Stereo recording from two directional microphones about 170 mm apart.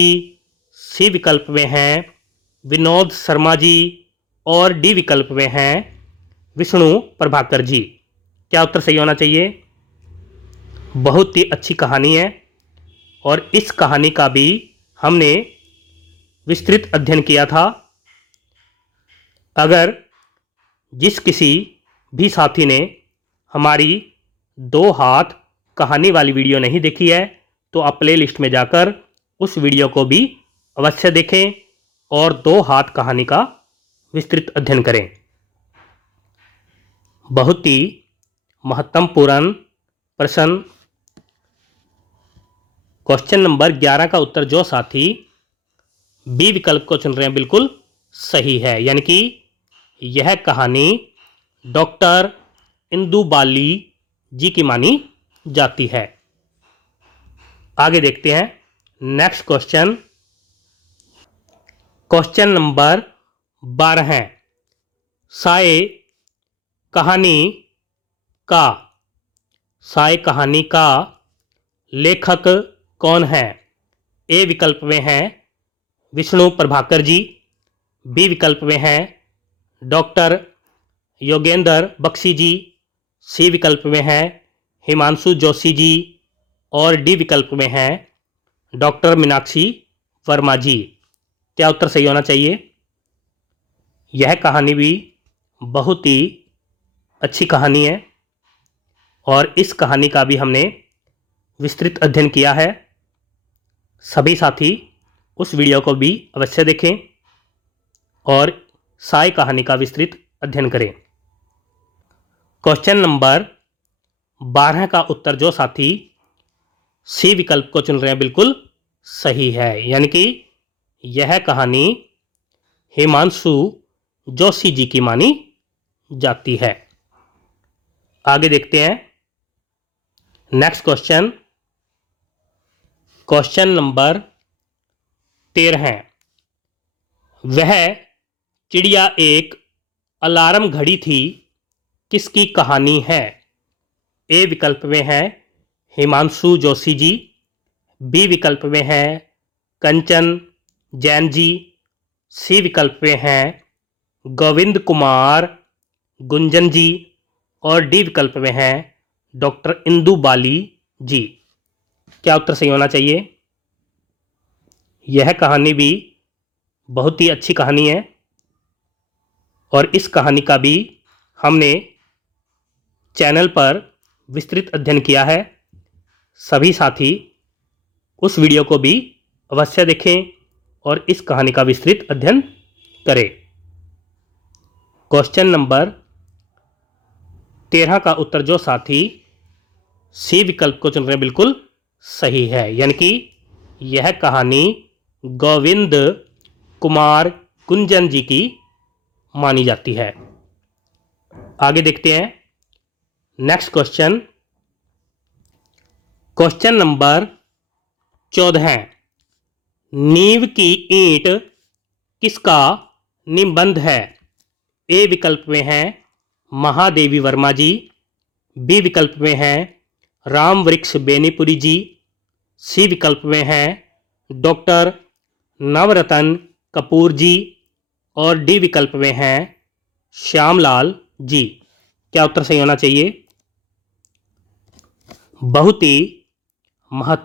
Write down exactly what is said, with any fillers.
सी विकल्प में हैं विनोद शर्मा जी और डी विकल्प में हैं विष्णु प्रभाकर जी। क्या उत्तर सही होना चाहिए? बहुत ही अच्छी कहानी है और इस कहानी का भी हमने विस्तृत अध्ययन किया था। अगर जिस किसी भी साथी ने हमारी दो हाथ कहानी वाली वीडियो नहीं देखी है तो आप प्ले लिस्ट में जाकर उस वीडियो को भी अवश्य देखें और दो हाथ कहानी का विस्तृत अध्ययन करें। बहुत ही महत्वपूर्ण प्रश्न क्वेश्चन नंबर ग्यारह का उत्तर जो साथी बी विकल्प को चुन रहे हैं बिल्कुल सही है, यानी कि यह कहानी डॉक्टर इंदु बाली जी की मानी जाती है। आगे देखते हैं नेक्स्ट क्वेश्चन। क्वेश्चन नंबर बारह है साए कहानी का साए कहानी का लेखक कौन है? ए विकल्प में है विष्णु प्रभाकर जी, बी विकल्प में है डॉक्टर योगेंद्र बख्शी जी, सी विकल्प में है हिमांशु जोशी जी और डी विकल्प में है डॉक्टर मीनाक्षी वर्मा जी। क्या उत्तर सही होना चाहिए? यह कहानी भी बहुत ही अच्छी कहानी है और इस कहानी का भी हमने विस्तृत अध्ययन किया है। सभी साथी उस वीडियो को भी अवश्य देखें और साए कहानी का विस्तृत अध्ययन करें। क्वेश्चन नंबर बारह का उत्तर जो साथी सी विकल्प को चुन रहे हैं बिल्कुल सही है, यानी कि यह कहानी हिमांशु जोशी जी की मानी जाती है। आगे देखते हैं नेक्स्ट क्वेश्चन। क्वेश्चन नंबर तेरह है वह चिड़िया एक अलार्म घड़ी थी किसकी कहानी है? ए विकल्प में है हिमांशु जोशी जी, बी विकल्प में है कंचन जैन जी, सी विकल्प में है गोविंद कुमार गुंजन जी और डी विकल्प में है डॉक्टर इंदु बाली जी। क्या उत्तर सही होना चाहिए? यह कहानी भी बहुत ही अच्छी कहानी है और इस कहानी का भी हमने चैनल पर विस्तृत अध्ययन किया है। सभी साथी उस वीडियो को भी अवश्य देखें और इस कहानी का विस्तृत अध्ययन करें। क्वेश्चन नंबर तेरह का उत्तर जो साथी सी विकल्प को चुन रहे हैं बिल्कुल सही है, यानी कि यह कहानी गोविंद कुमार गुंजन जी की मानी जाती है। आगे देखते हैं नेक्स्ट क्वेश्चन। क्वेश्चन नंबर चौदह है नींव की ईंट किसका निबंध है? ए विकल्प में है महादेवी वर्मा जी, बी विकल्प में है राम वृक्ष बेनीपुरी जी, सी विकल्प में है डॉक्टर नवरतन कपूर जी और डी विकल्प में है श्यामलाल जी। क्या उत्तर सही होना चाहिए? बहुत ही महत्व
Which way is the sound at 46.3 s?
25° left (ahead or behind).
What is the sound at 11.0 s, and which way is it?
Speech, 15° left (ahead or behind).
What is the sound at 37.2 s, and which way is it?
Speech, 20° left (ahead or behind).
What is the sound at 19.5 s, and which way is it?
Speech, 20° left (ahead or behind).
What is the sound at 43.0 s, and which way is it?
Speech, 15° left (ahead or behind).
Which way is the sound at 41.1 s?
20° left (ahead or behind).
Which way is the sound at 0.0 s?
20° left (ahead or behind).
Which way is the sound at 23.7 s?
20° left (ahead or behind).